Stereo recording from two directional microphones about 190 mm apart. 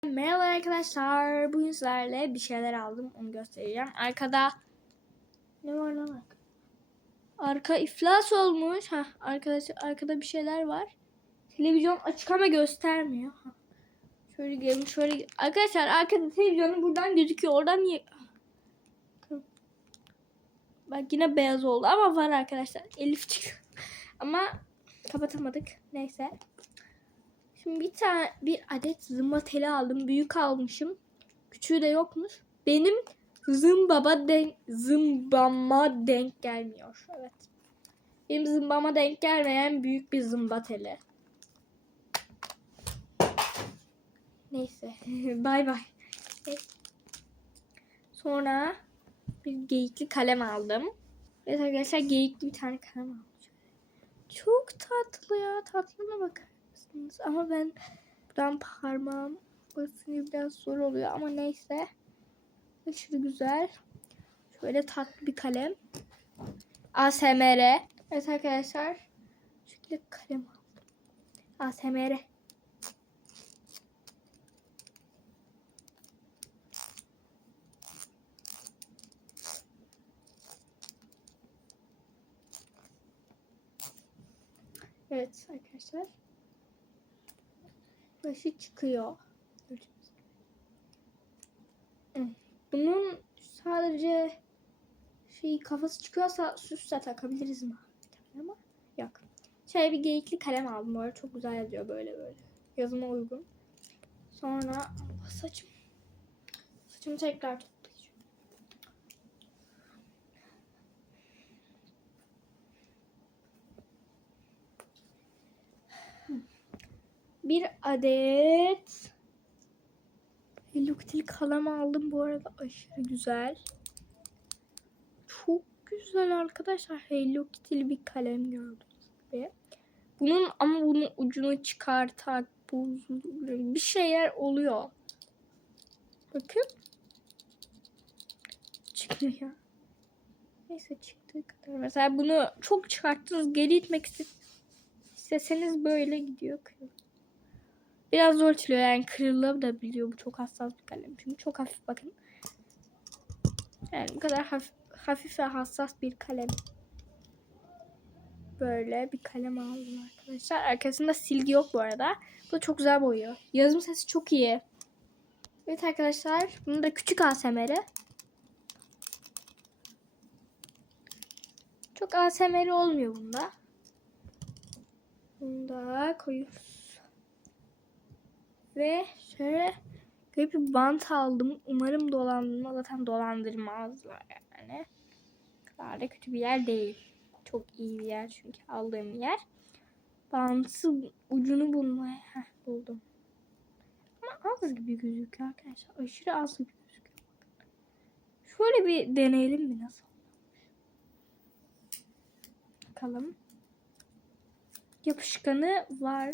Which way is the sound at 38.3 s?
15° left (ahead or behind).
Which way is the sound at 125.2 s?
10° left (ahead or behind).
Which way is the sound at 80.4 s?
20° left (ahead or behind).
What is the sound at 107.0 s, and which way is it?
A woman's voice, 15° left (ahead or behind).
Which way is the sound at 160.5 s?
10° left (ahead or behind).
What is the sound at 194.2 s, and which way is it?
A woman's voice, 10° left (ahead or behind).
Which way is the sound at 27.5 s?
15° left (ahead or behind).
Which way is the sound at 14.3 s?
15° left (ahead or behind).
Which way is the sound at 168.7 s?
25° left (ahead or behind).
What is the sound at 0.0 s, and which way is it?
Child singing, 15° left (ahead or behind).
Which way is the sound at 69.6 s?
15° left (ahead or behind).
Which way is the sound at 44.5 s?
15° left (ahead or behind).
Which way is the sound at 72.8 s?
20° left (ahead or behind).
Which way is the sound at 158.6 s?
10° left (ahead or behind).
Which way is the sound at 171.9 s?
15° left (ahead or behind).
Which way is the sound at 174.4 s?
25° right (ahead or behind).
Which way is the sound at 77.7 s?
20° left (ahead or behind).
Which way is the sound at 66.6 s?
15° left (ahead or behind).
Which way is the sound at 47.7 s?
10° left (ahead or behind).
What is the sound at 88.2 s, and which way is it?
A woman's voice, 15° left (ahead or behind).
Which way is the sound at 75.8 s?
20° left (ahead or behind).